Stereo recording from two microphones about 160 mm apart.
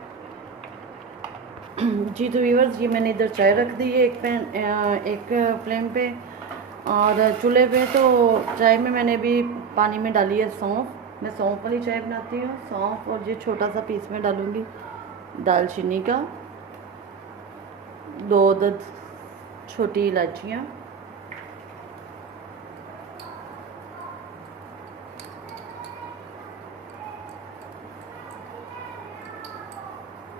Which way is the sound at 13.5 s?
60° right (ahead or behind).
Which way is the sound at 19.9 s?
70° right (ahead or behind).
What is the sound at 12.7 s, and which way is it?
A woman's voice, 90° right.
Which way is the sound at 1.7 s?
45° right (ahead or behind).